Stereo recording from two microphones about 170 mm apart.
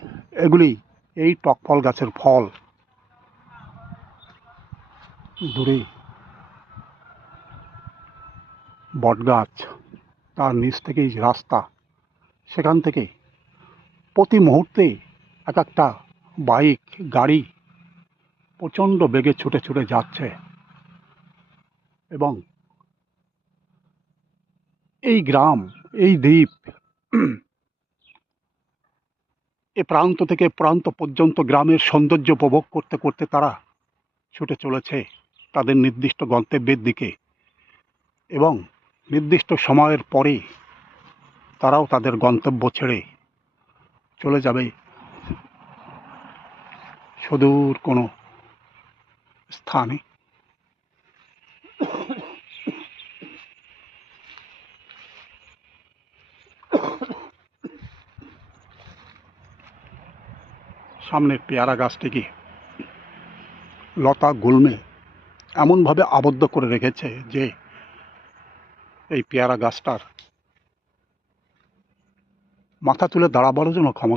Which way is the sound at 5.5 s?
25° right (ahead or behind).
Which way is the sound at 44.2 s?
15° left (ahead or behind).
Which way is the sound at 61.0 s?
10° right (ahead or behind).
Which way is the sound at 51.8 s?
40° right (ahead or behind).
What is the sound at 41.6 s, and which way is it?
Speech, 10° left (ahead or behind).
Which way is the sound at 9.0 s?
15° right (ahead or behind).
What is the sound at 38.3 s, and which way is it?
Speech, 20° left (ahead or behind).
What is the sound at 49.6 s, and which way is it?
Speech, 20° left (ahead or behind).